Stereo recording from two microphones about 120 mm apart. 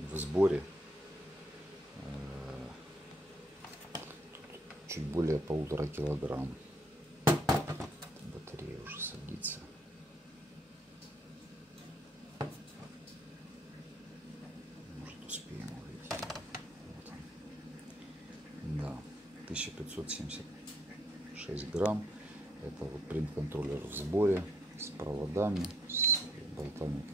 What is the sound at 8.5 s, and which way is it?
Cat, 20° right (ahead or behind).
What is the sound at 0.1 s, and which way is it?
Speech, 15° right (ahead or behind).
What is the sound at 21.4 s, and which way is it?
Speech, 10° right (ahead or behind).